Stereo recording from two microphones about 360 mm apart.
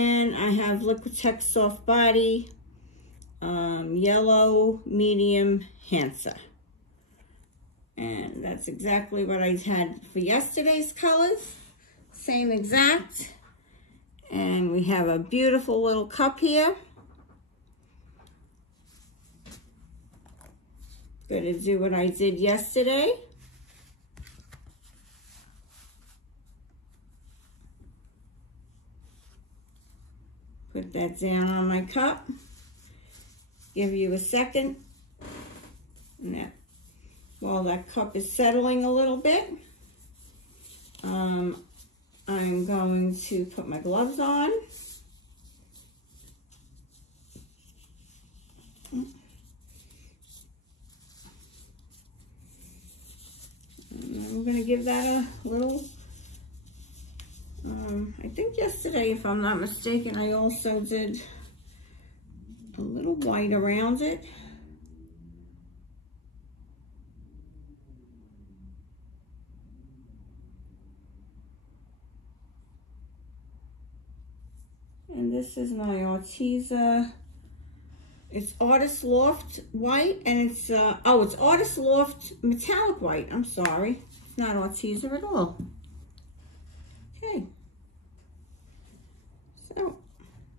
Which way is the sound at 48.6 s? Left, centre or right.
Centre.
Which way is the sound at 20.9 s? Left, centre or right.
Centre.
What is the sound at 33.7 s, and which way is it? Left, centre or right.
Speech, centre.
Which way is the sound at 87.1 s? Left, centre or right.
Centre.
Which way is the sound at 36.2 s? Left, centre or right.
Centre.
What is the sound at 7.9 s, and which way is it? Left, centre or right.
Speech, centre.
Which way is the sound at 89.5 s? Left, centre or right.
Centre.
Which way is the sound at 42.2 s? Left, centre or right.
Centre.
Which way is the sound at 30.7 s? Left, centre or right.
Centre.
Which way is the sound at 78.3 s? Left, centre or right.
Centre.